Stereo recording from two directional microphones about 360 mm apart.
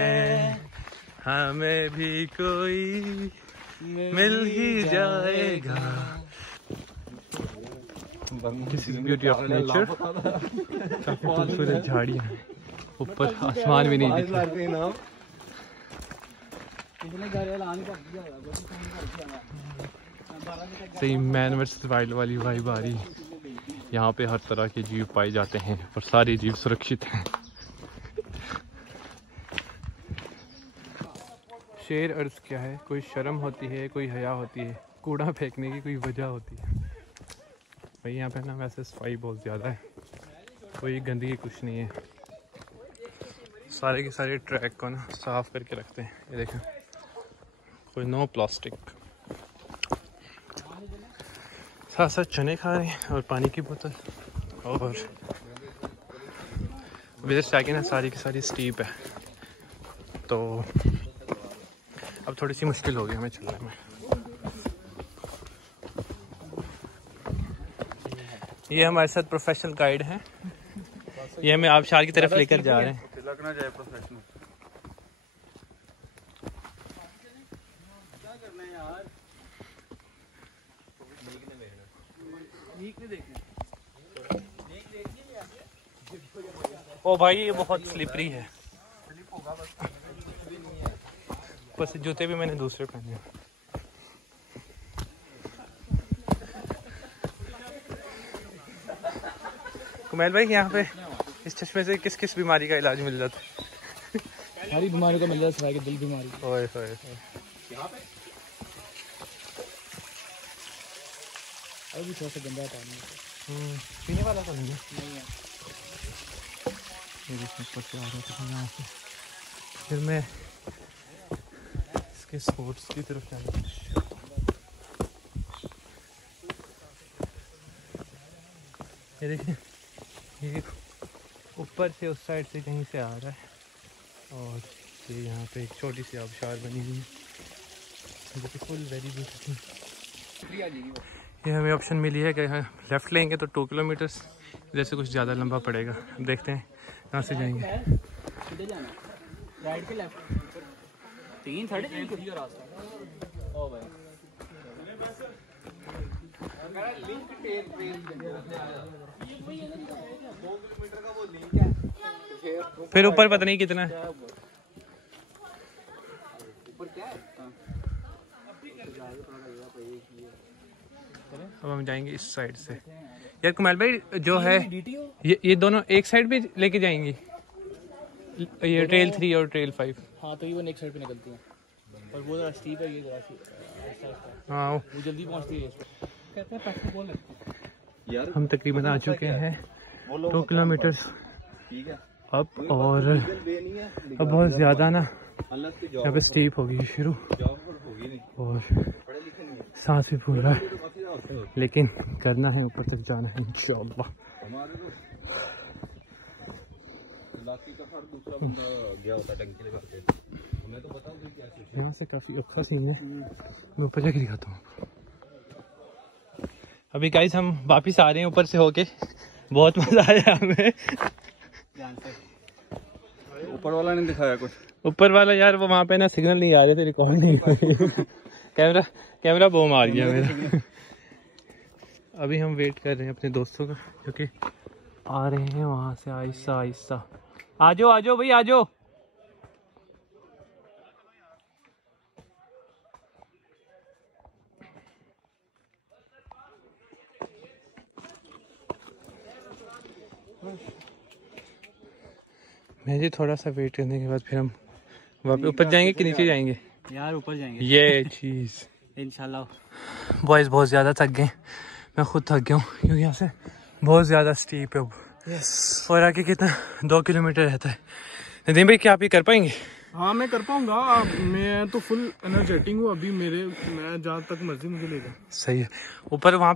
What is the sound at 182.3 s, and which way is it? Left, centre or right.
A man's voice, centre.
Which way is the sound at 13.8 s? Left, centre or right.
Centre.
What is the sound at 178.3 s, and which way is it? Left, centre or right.
A man's voice, centre.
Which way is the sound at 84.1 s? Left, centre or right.
Right.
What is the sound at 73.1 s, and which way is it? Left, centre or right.
Speech, centre.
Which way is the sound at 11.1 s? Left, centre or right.
Centre.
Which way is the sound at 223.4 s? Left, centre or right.
Centre.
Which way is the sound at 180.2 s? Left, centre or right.
Centre.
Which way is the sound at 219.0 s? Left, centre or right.
Centre.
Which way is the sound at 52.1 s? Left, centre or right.
Centre.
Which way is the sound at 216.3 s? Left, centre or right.
Centre.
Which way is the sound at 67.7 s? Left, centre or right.
Centre.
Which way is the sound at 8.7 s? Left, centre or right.
Centre.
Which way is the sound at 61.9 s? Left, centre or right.
Centre.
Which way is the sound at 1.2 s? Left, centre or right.
Centre.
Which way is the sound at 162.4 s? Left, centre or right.
Centre.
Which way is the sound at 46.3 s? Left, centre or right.
Centre.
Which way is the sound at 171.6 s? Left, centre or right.
Centre.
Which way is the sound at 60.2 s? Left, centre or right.
Centre.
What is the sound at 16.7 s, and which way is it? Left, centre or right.
Speech, centre.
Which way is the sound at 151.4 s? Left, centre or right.
Centre.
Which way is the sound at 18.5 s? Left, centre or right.
Centre.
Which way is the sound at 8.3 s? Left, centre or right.
Centre.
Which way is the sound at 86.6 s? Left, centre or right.
Centre.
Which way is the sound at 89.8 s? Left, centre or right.
Centre.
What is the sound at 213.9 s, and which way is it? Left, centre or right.
Speech, centre.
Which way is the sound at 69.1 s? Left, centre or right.
Centre.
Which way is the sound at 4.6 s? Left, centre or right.
Centre.